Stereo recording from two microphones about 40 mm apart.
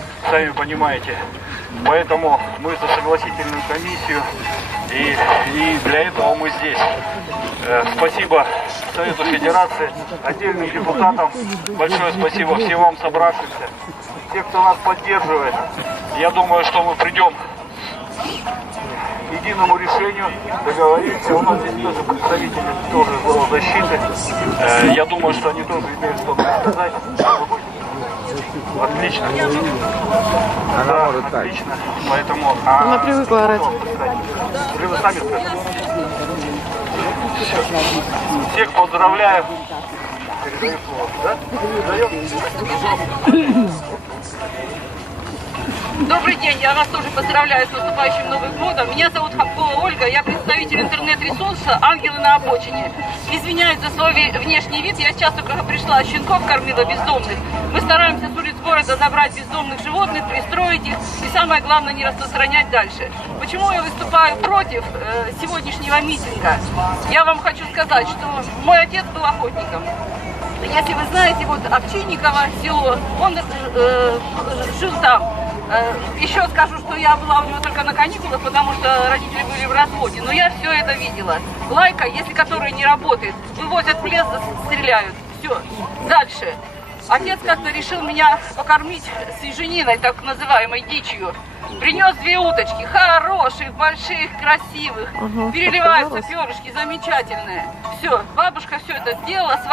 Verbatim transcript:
Сами понимаете. Поэтому мы за согласительную комиссию, и, и для этого мы здесь. Э, спасибо Совету Федерации, отдельным депутатам. Большое спасибо всем вам собравшимся. Те, кто нас поддерживает. Я думаю, что мы придем к единому решению, договоримся. У нас здесь тоже представители тоже зоозащиты. Э, я думаю, что они тоже имеют что-то сказать. Отлично. Да, отлично. Поэтому... А... Она привыкла орать. Вы сами скажете. Всех поздравляю. Передаю слово. Да? Передаем? Добрый день, я вас тоже поздравляю с наступающим Новым годом. Меня зовут Хапкова Ольга, я представитель интернет-ресурса «Ангелы на обочине». Извиняюсь за свой внешний вид, я сейчас только пришла, щенков кормила бездомных. Мы стараемся с улиц города забрать бездомных животных, пристроить их и, самое главное, не распространять дальше. Почему я выступаю против э, сегодняшнего митинга? Я вам хочу сказать, что мой отец был охотником. Если вы знаете, вот Овчинниково село, он э, жил там. Еще скажу, что я была у него только на каникулах, потому что родители были в разводе. Но я все это видела. Лайка, если которая не работает, вывозят в лес, стреляют. Все. Дальше. Отец как-то решил меня покормить свежениной, так называемой дичью. Принес две уточки, хороших, больших, красивых. Угу, переливаются перышки, замечательные. Все. Бабушка все это сделала.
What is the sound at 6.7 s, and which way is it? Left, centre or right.
Speech, left.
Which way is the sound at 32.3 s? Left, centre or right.
Centre.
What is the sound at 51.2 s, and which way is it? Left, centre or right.
Speech, centre.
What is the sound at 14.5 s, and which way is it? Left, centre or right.
Speech, right.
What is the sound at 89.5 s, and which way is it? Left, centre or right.
Speech, centre.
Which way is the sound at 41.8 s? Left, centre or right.
Right.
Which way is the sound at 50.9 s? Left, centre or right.
Left.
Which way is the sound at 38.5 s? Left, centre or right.
Centre.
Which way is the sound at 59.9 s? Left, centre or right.
Centre.